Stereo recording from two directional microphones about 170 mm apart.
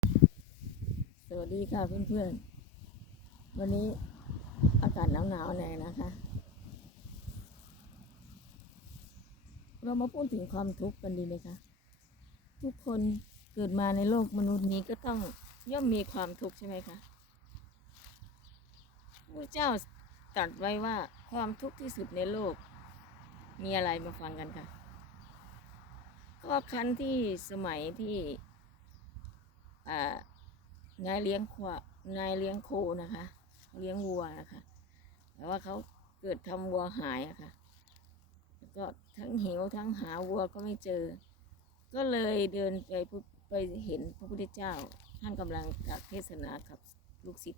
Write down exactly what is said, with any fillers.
สวัสดีค่ะเพื่อนๆวันนี้อากาศหนาวๆหน่อยนะคะเรามาพูดถึงความทุกข์กันดีไหมคะทุกคนเกิดมาในโลกมนุษย์นี้ก็ต้องย่อมมีความทุกข์ใช่ไหมคะพระเจ้าตรัสไว้ว่าความทุกข์ที่สุดในโลกมีอะไรมาฟังกันค่ะก็ครั้นที่สมัยที่อ่านายเลี้ยงควานายเลี้ยงโคนะคะเลี้ยงวัวนะคะแต่ว่าเขาเกิดทำวัวหายอะค่ะแล้วก็ทั้งหิวทั้งหาวัวก็ไม่เจอก็เลยเดินไปไปเห็นพระพุทธเจ้าท่านกำลังตรัสเทศนากับลูกศิษย์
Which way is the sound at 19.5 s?
15° left (ahead or behind).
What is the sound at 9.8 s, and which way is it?
Speech, 35° left (ahead or behind).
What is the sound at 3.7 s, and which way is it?
Speech, 10° left (ahead or behind).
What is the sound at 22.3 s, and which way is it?
Speech, 40° left (ahead or behind).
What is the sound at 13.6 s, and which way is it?
Speech, 15° left (ahead or behind).